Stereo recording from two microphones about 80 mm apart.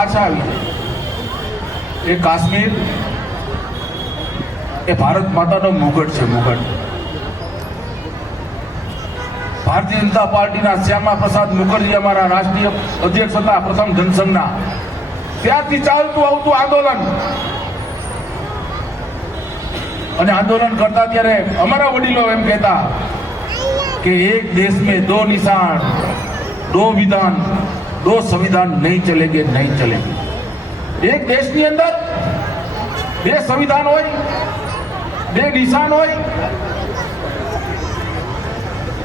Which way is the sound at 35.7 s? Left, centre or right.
Left.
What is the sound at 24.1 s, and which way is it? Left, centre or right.
A man's voice, left.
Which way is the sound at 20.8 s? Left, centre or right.
Left.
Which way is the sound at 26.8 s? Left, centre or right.
Left.